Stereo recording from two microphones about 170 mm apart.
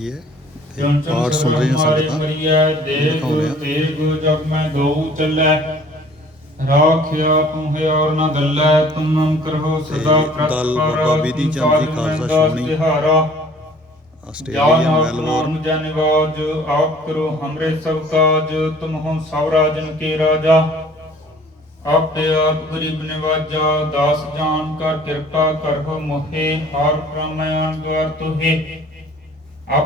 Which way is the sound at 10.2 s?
10° right (ahead or behind).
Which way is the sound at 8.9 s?
25° right (ahead or behind).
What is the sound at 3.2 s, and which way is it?
Music, 5° right (ahead or behind).